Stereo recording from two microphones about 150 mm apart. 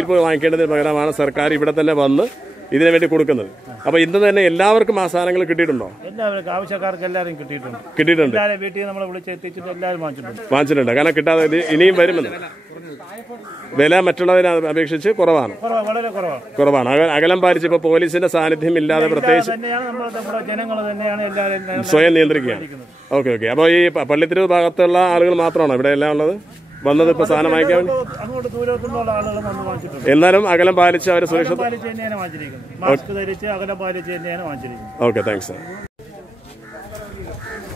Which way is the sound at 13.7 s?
5° left (ahead or behind).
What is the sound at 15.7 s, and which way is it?
Speech, 35° right (ahead or behind).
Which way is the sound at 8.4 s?
40° right (ahead or behind).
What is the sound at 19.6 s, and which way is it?
A man's voice, 35° right (ahead or behind).